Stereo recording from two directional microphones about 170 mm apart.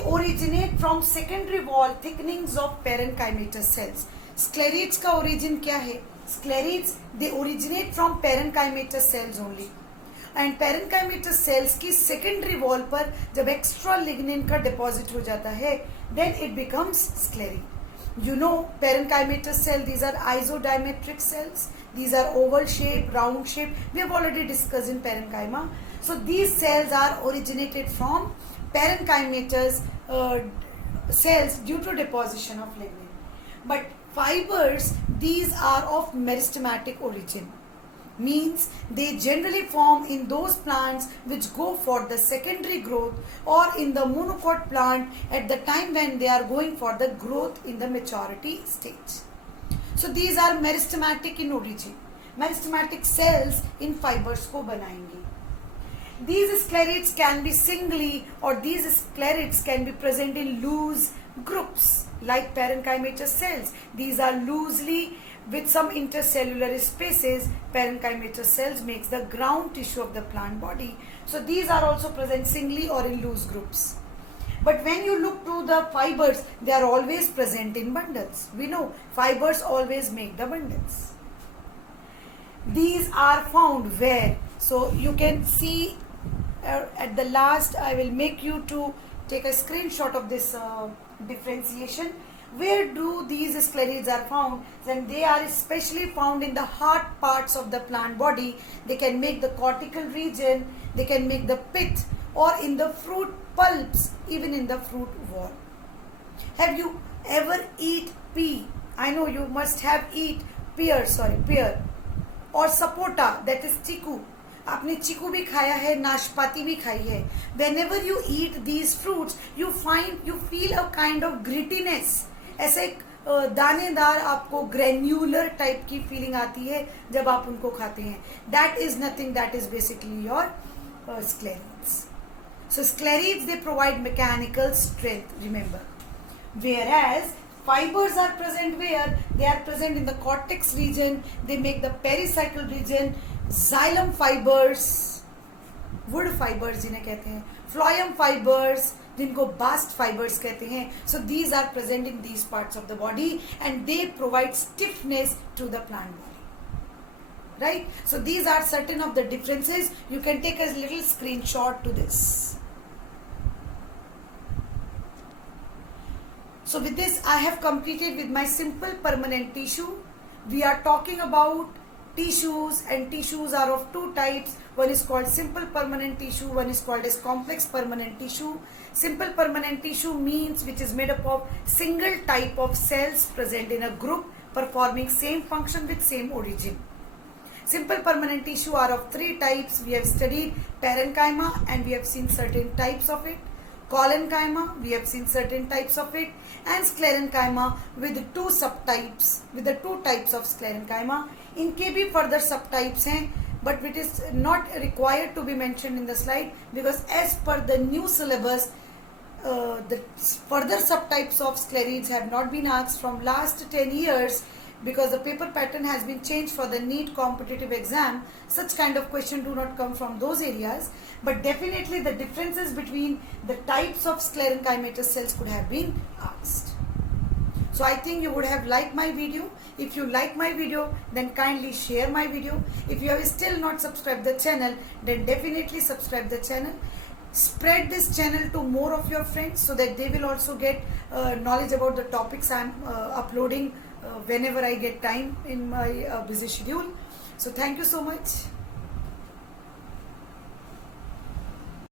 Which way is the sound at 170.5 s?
15° left (ahead or behind).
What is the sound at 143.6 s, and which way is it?
A woman's voice, 30° left (ahead or behind).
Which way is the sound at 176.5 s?
20° left (ahead or behind).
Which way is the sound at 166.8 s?
25° left (ahead or behind).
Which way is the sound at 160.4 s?
35° left (ahead or behind).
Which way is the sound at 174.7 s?
15° left (ahead or behind).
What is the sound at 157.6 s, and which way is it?
A woman's voice, 20° left (ahead or behind).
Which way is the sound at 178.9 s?
15° left (ahead or behind).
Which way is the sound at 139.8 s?
30° left (ahead or behind).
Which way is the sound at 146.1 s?
20° left (ahead or behind).